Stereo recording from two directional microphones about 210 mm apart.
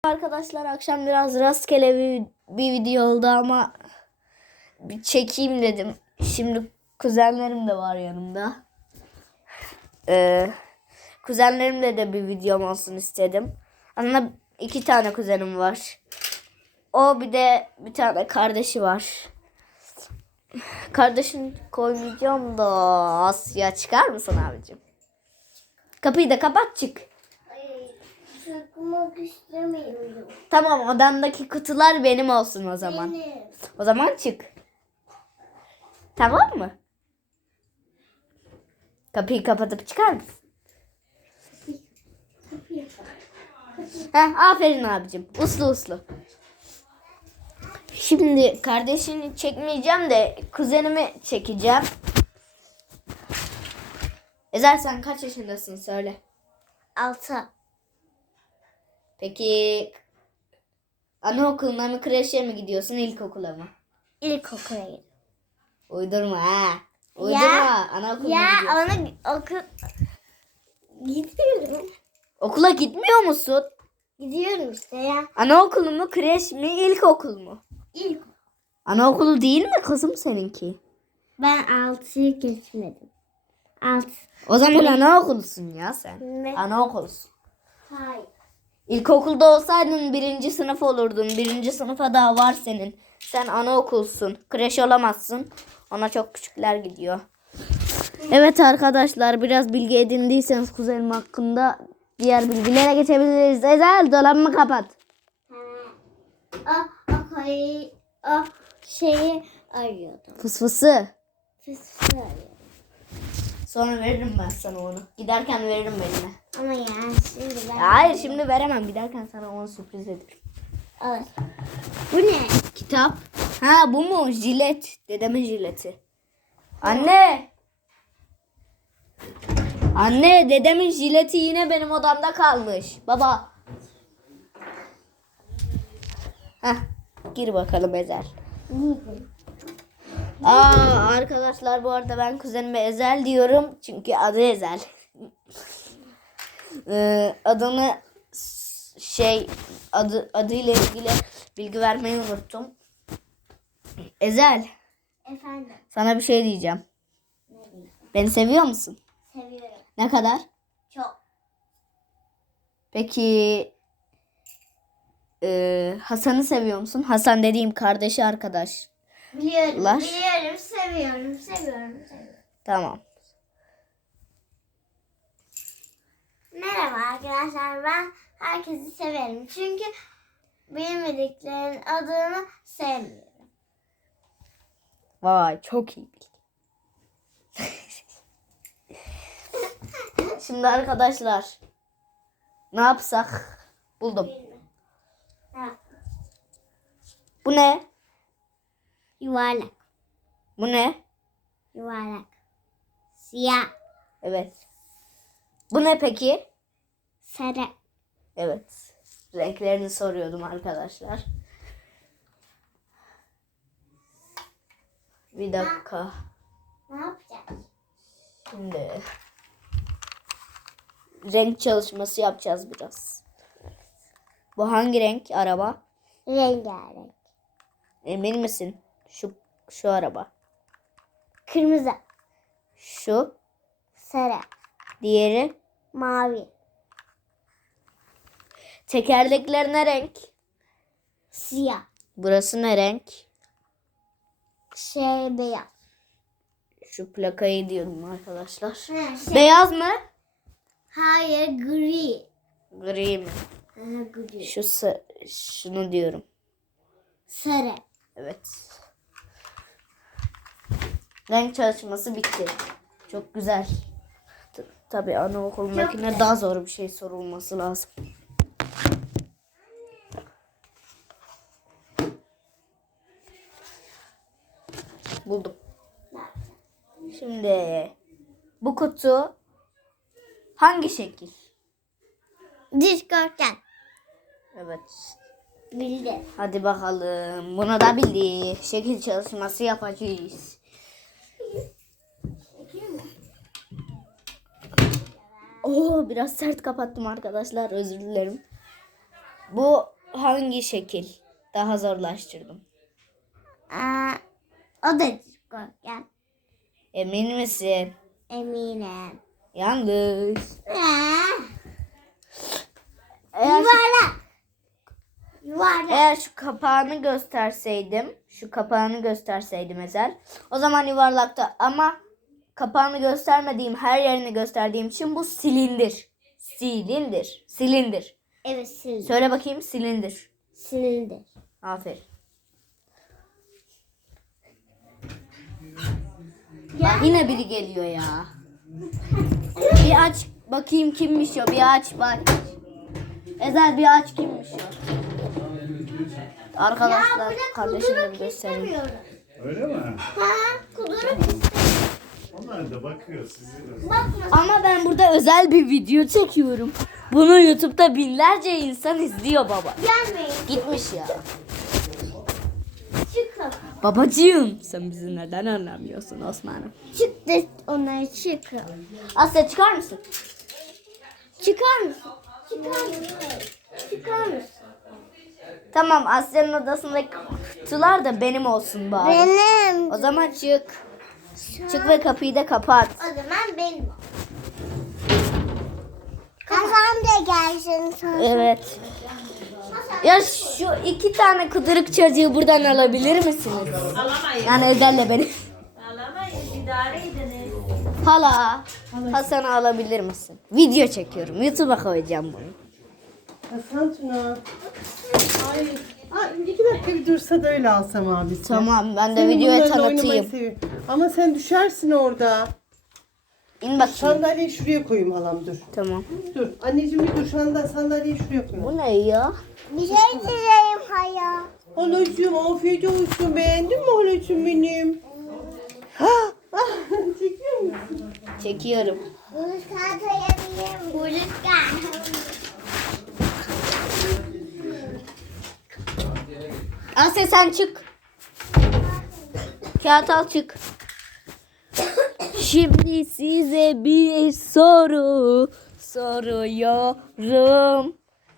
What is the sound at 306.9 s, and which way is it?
A woman's voice, 30° right (ahead or behind).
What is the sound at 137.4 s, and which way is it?
A woman's voice, 25° right (ahead or behind).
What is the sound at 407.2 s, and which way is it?
Speech, 55° right (ahead or behind).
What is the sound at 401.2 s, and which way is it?
A woman's voice, 5° right (ahead or behind).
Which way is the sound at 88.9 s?
10° left (ahead or behind).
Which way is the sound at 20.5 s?
5° left (ahead or behind).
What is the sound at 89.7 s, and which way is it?
A woman's voice, 20° right (ahead or behind).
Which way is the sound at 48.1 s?
15° right (ahead or behind).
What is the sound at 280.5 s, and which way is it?
A woman's voice, 10° right (ahead or behind).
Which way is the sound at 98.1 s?
10° right (ahead or behind).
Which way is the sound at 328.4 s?
30° right (ahead or behind).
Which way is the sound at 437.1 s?
15° right (ahead or behind).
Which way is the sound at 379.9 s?
25° left (ahead or behind).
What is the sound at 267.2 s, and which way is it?
A woman's voice, 20° right (ahead or behind).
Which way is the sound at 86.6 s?
10° right (ahead or behind).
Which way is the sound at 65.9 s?
20° right (ahead or behind).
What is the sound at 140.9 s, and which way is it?
Speech, 40° right (ahead or behind).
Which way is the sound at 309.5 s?
30° right (ahead or behind).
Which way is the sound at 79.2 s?
Centre (ahead or behind).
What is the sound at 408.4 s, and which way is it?
A woman's voice, 20° right (ahead or behind).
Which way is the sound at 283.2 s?
50° right (ahead or behind).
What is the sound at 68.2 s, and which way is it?
A woman's voice, 5° right (ahead or behind).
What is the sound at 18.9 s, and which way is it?
A woman's voice, 5° right (ahead or behind).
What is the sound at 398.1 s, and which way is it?
A woman's voice, 25° right (ahead or behind).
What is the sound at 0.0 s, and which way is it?
A woman's voice, 5° right (ahead or behind).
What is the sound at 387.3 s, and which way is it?
A child's voice, 10° left (ahead or behind).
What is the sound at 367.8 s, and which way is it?
Speech, 40° right (ahead or behind).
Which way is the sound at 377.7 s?
Centre (ahead or behind).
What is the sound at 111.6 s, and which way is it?
Speech, 45° right (ahead or behind).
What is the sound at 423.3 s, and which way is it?
Speech, 45° right (ahead or behind).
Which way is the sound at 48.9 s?
Centre (ahead or behind).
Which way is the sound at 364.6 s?
15° right (ahead or behind).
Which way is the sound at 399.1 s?
Centre (ahead or behind).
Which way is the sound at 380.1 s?
50° left (ahead or behind).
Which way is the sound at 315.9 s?
15° right (ahead or behind).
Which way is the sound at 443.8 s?
15° left (ahead or behind).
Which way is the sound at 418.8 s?
15° right (ahead or behind).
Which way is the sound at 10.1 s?
10° right (ahead or behind).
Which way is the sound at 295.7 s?
15° right (ahead or behind).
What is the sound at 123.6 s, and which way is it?
Speech, 15° right (ahead or behind).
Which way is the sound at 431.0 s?
55° right (ahead or behind).